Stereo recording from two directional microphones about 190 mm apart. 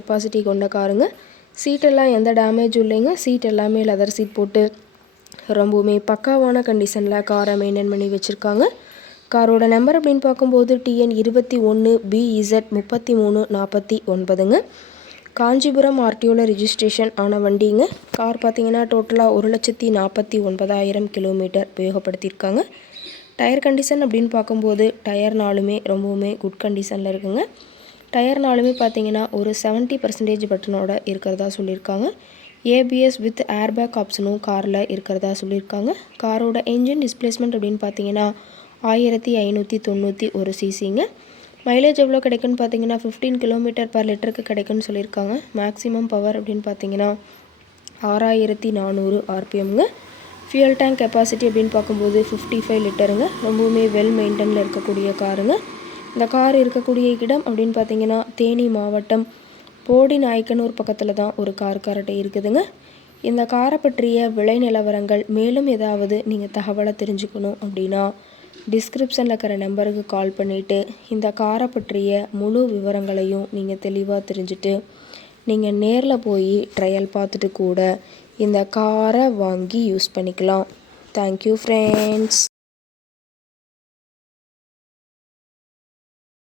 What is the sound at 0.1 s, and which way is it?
Speech, 40° left (ahead or behind).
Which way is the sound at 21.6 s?
40° left (ahead or behind).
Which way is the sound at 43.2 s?
40° left (ahead or behind).